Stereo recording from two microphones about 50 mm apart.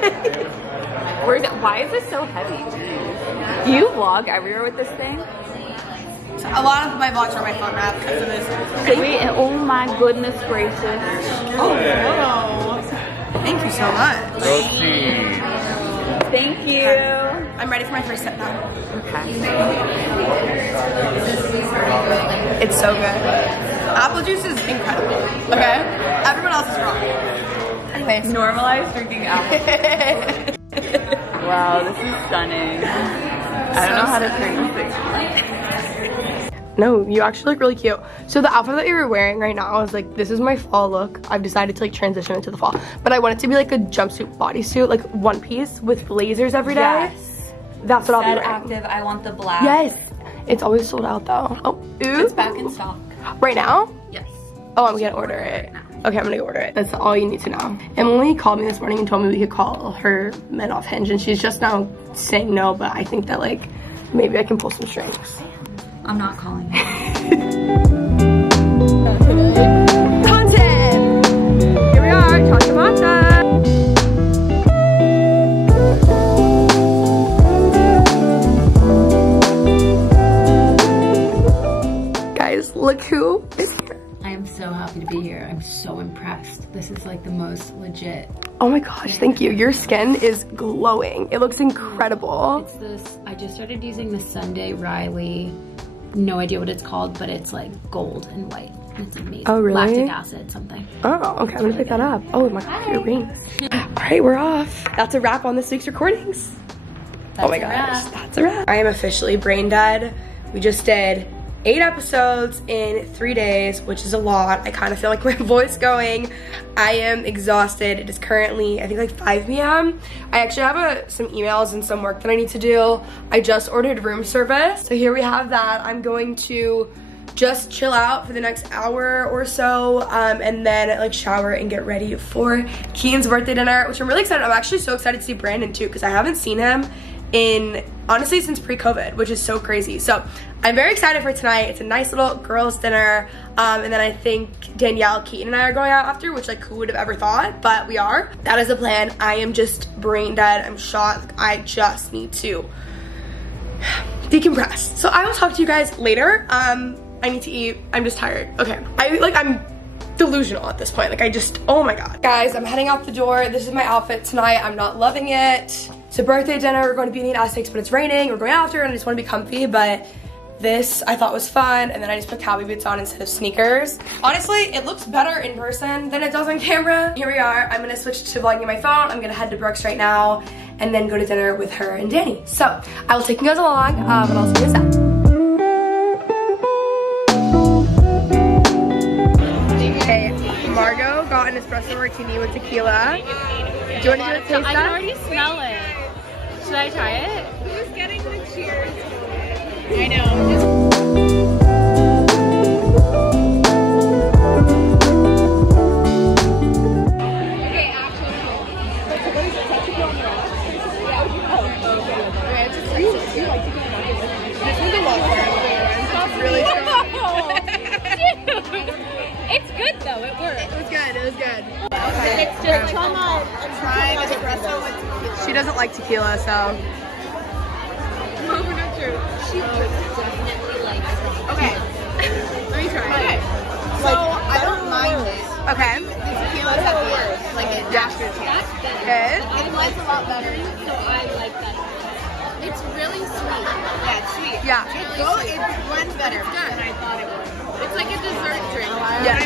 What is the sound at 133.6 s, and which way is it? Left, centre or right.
A woman's voice, centre.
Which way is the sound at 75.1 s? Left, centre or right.
Left.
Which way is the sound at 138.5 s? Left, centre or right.
Centre.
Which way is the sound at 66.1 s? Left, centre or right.
Left.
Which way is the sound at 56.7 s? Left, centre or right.
Left.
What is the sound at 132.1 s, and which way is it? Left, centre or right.
A woman's voice, left.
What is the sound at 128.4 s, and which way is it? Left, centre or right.
A woman's voice, centre.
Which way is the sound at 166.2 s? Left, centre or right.
Left.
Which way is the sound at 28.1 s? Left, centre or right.
Left.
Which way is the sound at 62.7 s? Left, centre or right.
Left.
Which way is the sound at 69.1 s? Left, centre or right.
Left.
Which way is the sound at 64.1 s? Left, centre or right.
Left.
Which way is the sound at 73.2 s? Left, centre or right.
Centre.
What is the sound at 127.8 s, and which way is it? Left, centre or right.
A woman's voice, left.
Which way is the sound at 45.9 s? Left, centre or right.
Left.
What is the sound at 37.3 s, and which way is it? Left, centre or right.
Speech, left.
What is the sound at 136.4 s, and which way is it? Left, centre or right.
A woman's voice, left.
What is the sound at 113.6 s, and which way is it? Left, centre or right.
A woman's voice, centre.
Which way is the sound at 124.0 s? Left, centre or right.
Centre.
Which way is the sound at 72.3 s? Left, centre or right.
Left.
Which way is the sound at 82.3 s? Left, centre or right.
Left.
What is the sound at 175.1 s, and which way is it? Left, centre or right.
A woman's voice, centre.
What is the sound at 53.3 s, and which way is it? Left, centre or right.
A woman's voice, left.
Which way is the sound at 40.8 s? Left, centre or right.
Centre.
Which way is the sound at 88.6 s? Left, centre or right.
Left.